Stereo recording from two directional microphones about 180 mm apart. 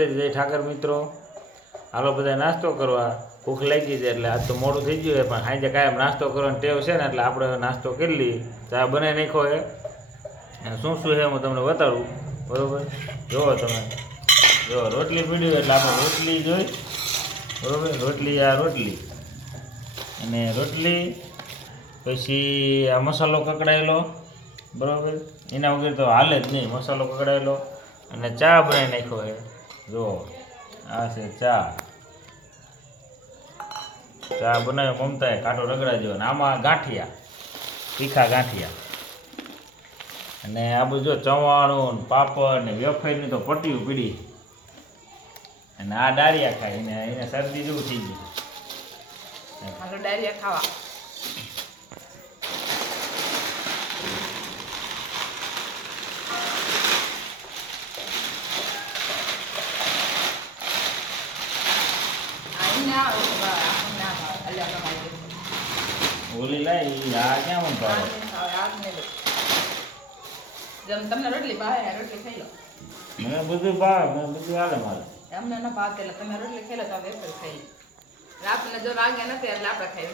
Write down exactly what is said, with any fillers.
જય ઠાકર મિત્રો, હાલો બધા નાસ્તો કરવા. ભૂખ લાગી છે એટલે આજ તો મોડું થઈ ગયું છે, પણ સાંજે કાયમ નાસ્તો કરવાની ટેવ છે ને, એટલે આપણે નાસ્તો કરી લઈએ. ચા બનાવી નાખ્યો છે અને શું શું છે હું તમને બતાડું. બરાબર, જુઓ તમે, જુઓ રોટલી પીડ્યું એટલે આપણે રોટલી જોઈ. બરાબર, રોટલી આ રોટલી અને રોટલી પછી આ મસાલો કકડાયેલો. બરાબર, એના વગર તો હાલે જ નહીં. મસાલો કકડાયેલો અને ચા બનાવી નાખ્યો છે. જો આ છે ચા. ચા બનાવ્યો મમતાએ કાંટો રગડાજો. અને આમાં ગાંઠિયા, તીખા ગાંઠિયા. અને આ બધું જો ચવાણું પાપડ ને વેફરની તો પટ્ટીઓ પીડી. અને આ ડાળિયા ખાય ને એને શરદી જેવું થઈ ગયું. ડાળિયા ખાવા ઓલી લાઈ આ ક્યાં મન ભાવે જેમ તમને રોટલી ભાવે રોટલી ખાઈ લો. મને બધું ભાવે, મને બધું હાલે મારે. અમને ન ભાવતે એટલે તમે રોટલી ખાઈ લો તો વેફર ખાઈ. રાતને જો વાગે નથી એટલે આપણે ખાઈ.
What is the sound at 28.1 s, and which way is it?
A man's voice, centre (ahead or behind).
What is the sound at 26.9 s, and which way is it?
Speech, 20° left (ahead or behind).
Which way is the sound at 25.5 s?
45° left (ahead or behind).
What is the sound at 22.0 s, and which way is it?
Mantra, 45° left (ahead or behind).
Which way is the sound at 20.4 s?
20° left (ahead or behind).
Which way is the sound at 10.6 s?
10° right (ahead or behind).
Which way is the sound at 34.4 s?
10° left (ahead or behind).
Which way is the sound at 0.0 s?
10° right (ahead or behind).